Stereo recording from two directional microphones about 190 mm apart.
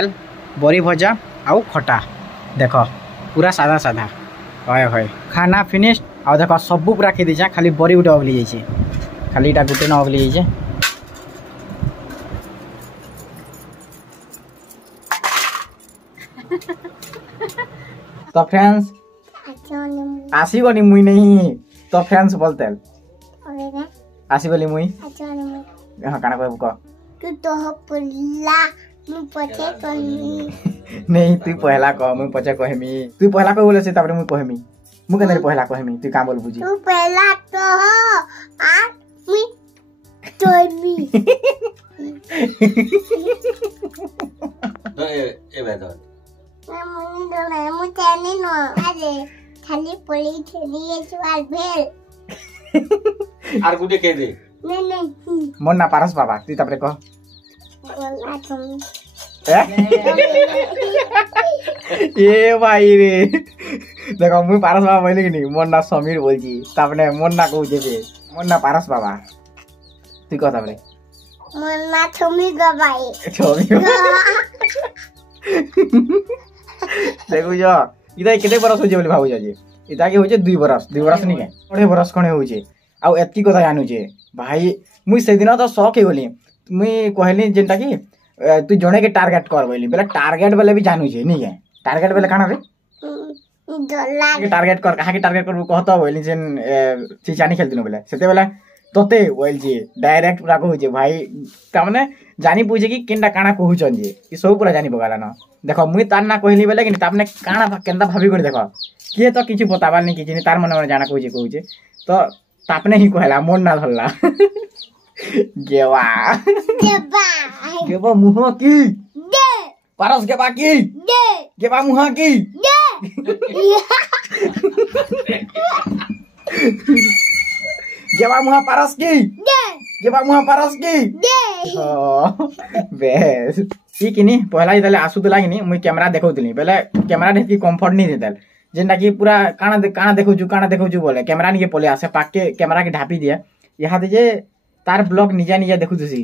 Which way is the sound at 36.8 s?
15° right (ahead or behind).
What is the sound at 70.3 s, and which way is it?
Speech, 5° right (ahead or behind).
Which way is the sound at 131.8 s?
10° right (ahead or behind).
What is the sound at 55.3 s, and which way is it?
Speech, centre (ahead or behind).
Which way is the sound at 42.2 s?
5° right (ahead or behind).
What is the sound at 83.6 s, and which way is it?
Speech, 5° right (ahead or behind).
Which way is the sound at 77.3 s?
5° right (ahead or behind).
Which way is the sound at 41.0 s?
Centre (ahead or behind).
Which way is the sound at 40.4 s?
20° right (ahead or behind).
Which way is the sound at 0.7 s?
Centre (ahead or behind).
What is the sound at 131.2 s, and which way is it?
Babbling, 20° right (ahead or behind).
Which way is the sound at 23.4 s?
20° right (ahead or behind).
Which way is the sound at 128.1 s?
10° right (ahead or behind).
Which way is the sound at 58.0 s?
15° right (ahead or behind).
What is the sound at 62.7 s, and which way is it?
Speech, 5° right (ahead or behind).